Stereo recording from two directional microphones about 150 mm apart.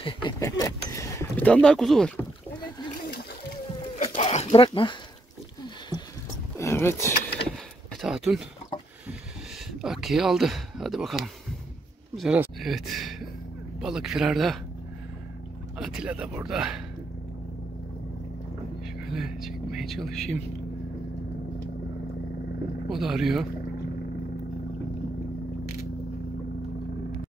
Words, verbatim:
Bir tane daha kuzu var. Bırakma. Evet. Hatun Akki'yi aldı. Hadi bakalım. Evet. Balık firarda. Atilla da burada. Şöyle çekmeye çalışayım. O da arıyor.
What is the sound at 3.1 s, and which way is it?
Splash, 90° left.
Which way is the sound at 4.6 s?
30° left (ahead or behind).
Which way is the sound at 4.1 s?
50° left (ahead or behind).